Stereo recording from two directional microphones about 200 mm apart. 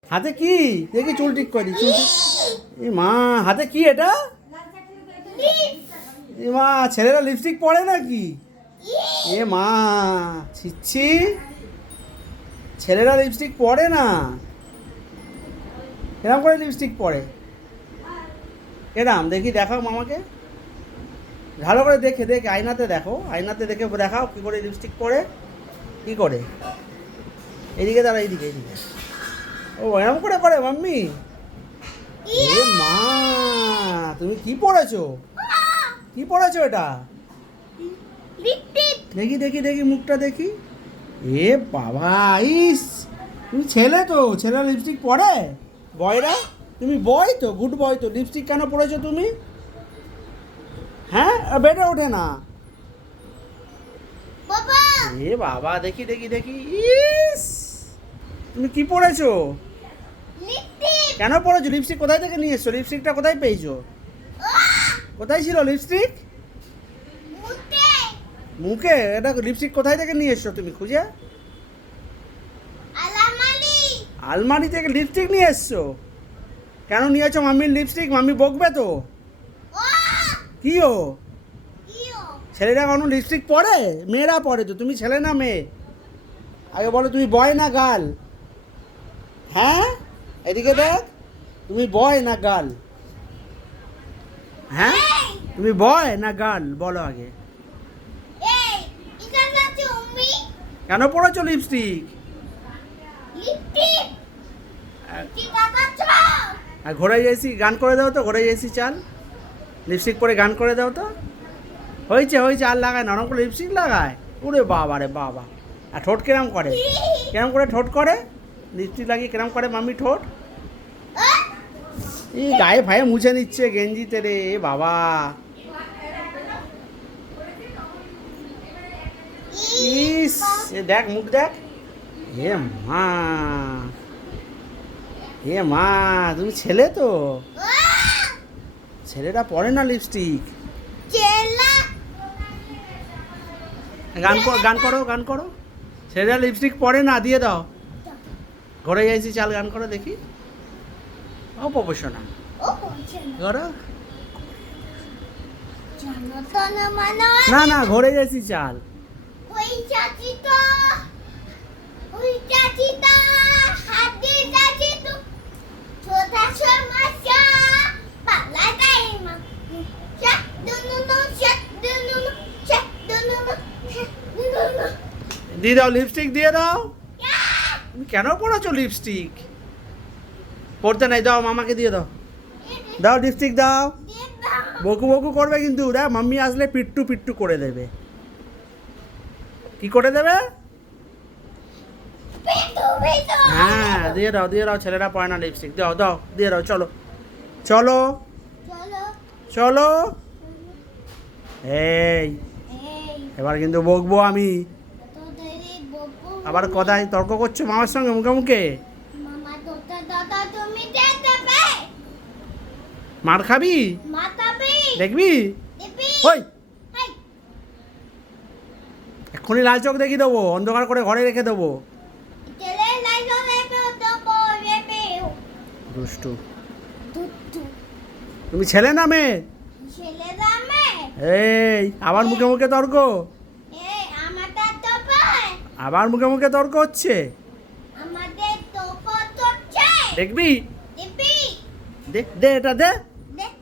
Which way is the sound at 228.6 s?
15° left (ahead or behind).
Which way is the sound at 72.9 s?
15° left (ahead or behind).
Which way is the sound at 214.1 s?
25° left (ahead or behind).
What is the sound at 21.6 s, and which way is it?
A man's voice, 20° left (ahead or behind).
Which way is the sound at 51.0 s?
25° left (ahead or behind).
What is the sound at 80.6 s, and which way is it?
Speech, 15° left (ahead or behind).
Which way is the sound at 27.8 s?
15° left (ahead or behind).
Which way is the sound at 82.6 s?
15° left (ahead or behind).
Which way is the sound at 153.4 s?
20° left (ahead or behind).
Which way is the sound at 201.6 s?
15° left (ahead or behind).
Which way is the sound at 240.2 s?
10° left (ahead or behind).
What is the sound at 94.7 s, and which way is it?
A child's voice, 10° left (ahead or behind).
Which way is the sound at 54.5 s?
20° left (ahead or behind).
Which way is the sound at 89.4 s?
25° left (ahead or behind).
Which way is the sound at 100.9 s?
10° left (ahead or behind).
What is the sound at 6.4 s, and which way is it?
A woman's voice, 15° left (ahead or behind).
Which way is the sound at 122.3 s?
20° left (ahead or behind).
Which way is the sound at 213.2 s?
5° left (ahead or behind).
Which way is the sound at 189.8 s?
10° left (ahead or behind).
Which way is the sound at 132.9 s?
15° left (ahead or behind).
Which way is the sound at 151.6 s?
10° left (ahead or behind).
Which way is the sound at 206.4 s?
15° left (ahead or behind).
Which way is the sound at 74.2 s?
15° left (ahead or behind).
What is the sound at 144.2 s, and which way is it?
Speech, centre (ahead or behind).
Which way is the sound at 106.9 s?
10° left (ahead or behind).